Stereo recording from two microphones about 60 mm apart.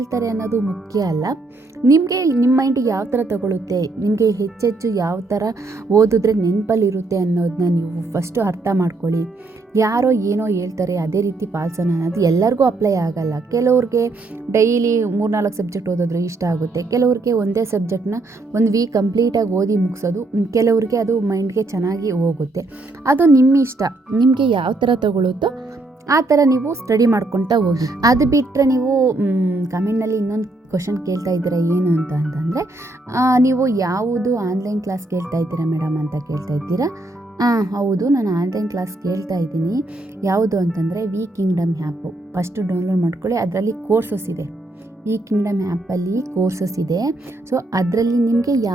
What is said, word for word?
ಹೇಳ್ತಾರೆ ಅನ್ನೋದು ಮುಖ್ಯ ಅಲ್ಲ. ನಿಮಗೆ ನಿಮ್ಮ ಮೈಂಡ್ ಯಾವ ಥರ ತಗೊಳುತ್ತೆ, ನಿಮಗೆ ಹೆಚ್ಚೆಚ್ಚು ಯಾವ ಥರ ಓದಿದ್ರೆ ನೆನಪಲ್ಲಿರುತ್ತೆ ಅನ್ನೋದನ್ನ ನೀವು ಫಸ್ಟು ಅರ್ಥ ಮಾಡ್ಕೊಳ್ಳಿ. ಯಾರೋ ಏನೋ ಹೇಳ್ತಾರೆ ಅದೇ ರೀತಿ ಪಾಲಿಸೋಣ ಅನ್ನೋದು ಎಲ್ಲರಿಗೂ ಅಪ್ಲೈ ಆಗಲ್ಲ. ಕೆಲವ್ರಿಗೆ ಡೈಲಿ ಮೂರ್ನಾಲ್ಕು ಸಬ್ಜೆಕ್ಟ್ ಓದೋದ್ರೆ ಇಷ್ಟ ಆಗುತ್ತೆ, ಕೆಲವ್ರಿಗೆ ಒಂದೇ ಸಬ್ಜೆಕ್ಟ್ನ ಒಂದು ವೀಕ್ ಕಂಪ್ಲೀಟಾಗಿ ಓದಿ ಮುಗಿಸೋದು, ಕೆಲವ್ರಿಗೆ ಅದು ಮೈಂಡ್ಗೆ ಚೆನ್ನಾಗಿ ಹೋಗುತ್ತೆ. ಅದು ನಿಮ್ಮ ಇಷ್ಟ, ನಿಮಗೆ ಯಾವ ಥರ ತಗೊಳುತ್ತೋ ಆ ಥರ ನೀವು ಸ್ಟಡಿ ಮಾಡ್ಕೊತಾ ಹೋಗಿ. ಅದು ಬಿಟ್ಟರೆ ನೀವು ಕಮೆಂಟ್ನಲ್ಲಿ ಇನ್ನೊಂದು ಕ್ವಶನ್ ಕೇಳ್ತಾ ಇದ್ದೀರಾ ಏನು ಅಂತ ಅಂತಂದರೆ, ನೀವು ಯಾವುದು ಆನ್ಲೈನ್ ಕ್ಲಾಸ್ ಕೇಳ್ತಾ ಇದ್ದೀರಾ ಮೇಡಮ್ ಅಂತ ಕೇಳ್ತಾ ಇದ್ದೀರಾ. ಹಾಂ ಹೌದು, ನಾನು ಆನ್ಲೈನ್ ಕ್ಲಾಸ್ ಕೇಳ್ತಾ ಇದ್ದೀನಿ. ಯಾವುದು ಅಂತಂದರೆ V Kingdom app first download ಮಾಡ್ಕೊಳ್ಳಿ. ಅದರಲ್ಲಿ ಕೋರ್ಸಸ್ ಇದೆ, ವಿ ಕಿಂಗ್ಡಮ್ ಆ್ಯಪಲ್ಲಿ ಕೋರ್ಸಸ್ ಇದೆ. ಸೊ ಅದರಲ್ಲಿ ನಿಮಗೆ ಯಾವ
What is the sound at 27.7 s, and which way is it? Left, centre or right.
A woman's voice, right.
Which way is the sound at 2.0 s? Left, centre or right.
Right.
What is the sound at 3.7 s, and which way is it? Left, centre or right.
A woman's voice, right.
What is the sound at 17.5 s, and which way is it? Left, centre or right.
A woman's voice, right.